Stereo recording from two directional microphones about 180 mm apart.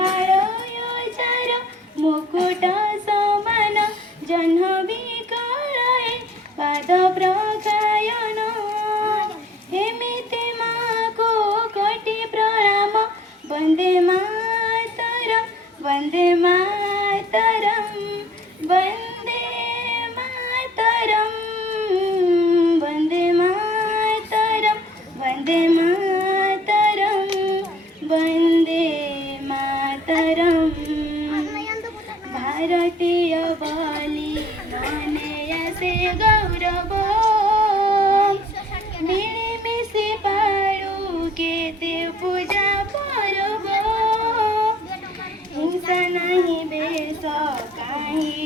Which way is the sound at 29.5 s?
40° right (ahead or behind).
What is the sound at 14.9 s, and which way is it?
Music, 45° right (ahead or behind).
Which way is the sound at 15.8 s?
40° right (ahead or behind).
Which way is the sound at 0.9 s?
40° right (ahead or behind).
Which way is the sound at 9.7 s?
40° right (ahead or behind).